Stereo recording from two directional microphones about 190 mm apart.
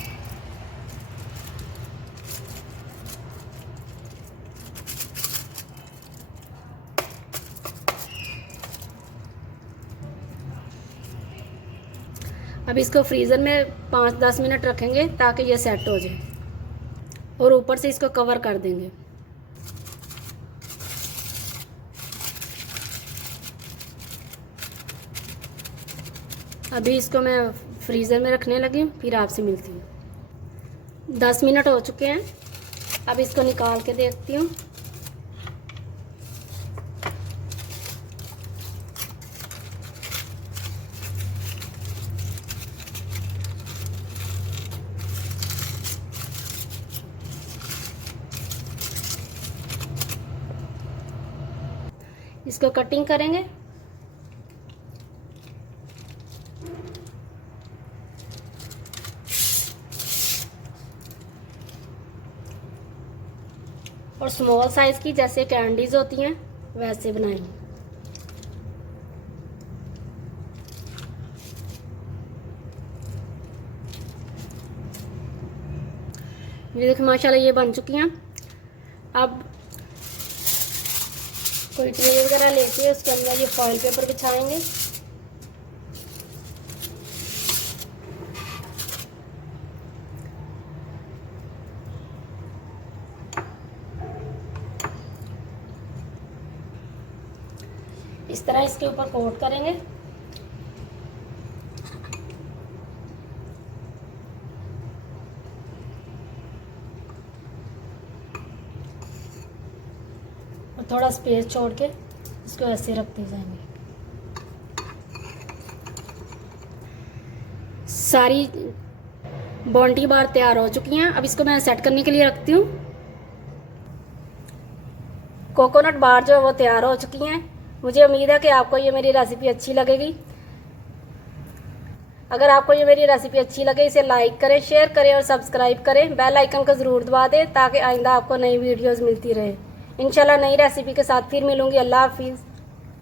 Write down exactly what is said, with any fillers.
अब इसको फ्रीज़र में पाँच दस मिनट रखेंगे ताकि ये सेट हो जाए, और ऊपर से इसको कवर कर देंगे। अभी इसको मैं फ्रीज़र में रखने लगी हूँ, फिर आपसे मिलती हूँ। दस मिनट हो चुके हैं, अब इसको निकाल के देखती हूँ। इसको कटिंग करेंगे। और स्मॉल साइज की जैसे कैंडीज होती हैं वैसे बनाएंगे। ये देखिए माशाल्लाह ये बन चुकी हैं। अब कोई ट्रे वगैरह लेके उसके अंदर ये फॉइल पेपर बिछाएंगे। इस तरह इसके ऊपर कोट करेंगे। और थोड़ा स्पेस छोड़ के इसको ऐसे रखते जाएंगे। सारी बॉन्टी बार तैयार हो चुकी हैं। अब इसको मैं सेट करने के लिए रखती हूँ। कोकोनट बार जो है वो तैयार हो चुकी हैं। मुझे उम्मीद है कि आपको ये मेरी रेसिपी अच्छी लगेगी। अगर आपको ये मेरी रेसिपी अच्छी लगे इसे लाइक करें, शेयर करें और सब्सक्राइब करें। बेल आइकन को ज़रूर दबा दें ताकि आइंदा आपको नई वीडियोस मिलती रहे। इंशाल्लाह नई रेसिपी के साथ फिर मिलूँगी। अल्लाह हाफिज़।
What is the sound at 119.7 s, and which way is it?
A woman's voice, 50° right (ahead or behind).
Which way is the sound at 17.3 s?
50° right (ahead or behind).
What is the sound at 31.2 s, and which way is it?
A woman's voice, 50° right (ahead or behind).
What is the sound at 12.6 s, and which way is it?
A woman's voice, 50° right (ahead or behind).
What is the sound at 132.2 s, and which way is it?
A woman's voice, 10° left (ahead or behind).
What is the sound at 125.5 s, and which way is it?
A woman's voice, 10° left (ahead or behind).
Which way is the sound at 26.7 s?
50° right (ahead or behind).